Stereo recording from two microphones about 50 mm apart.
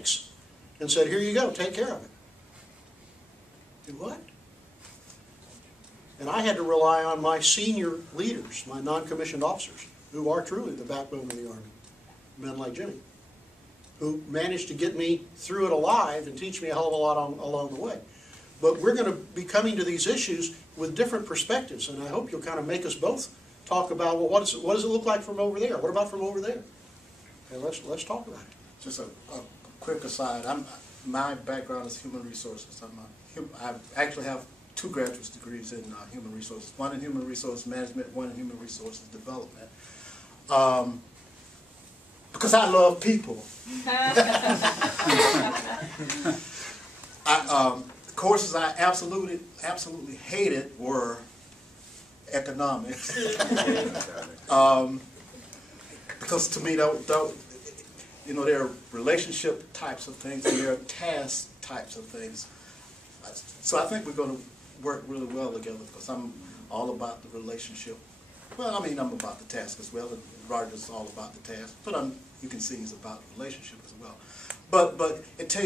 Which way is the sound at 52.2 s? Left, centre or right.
Centre.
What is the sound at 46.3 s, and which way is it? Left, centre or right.
Speech, centre.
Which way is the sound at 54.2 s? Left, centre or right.
Centre.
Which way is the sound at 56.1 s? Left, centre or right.
Centre.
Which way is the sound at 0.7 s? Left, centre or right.
Centre.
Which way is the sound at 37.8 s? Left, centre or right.
Centre.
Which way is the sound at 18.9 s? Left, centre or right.
Centre.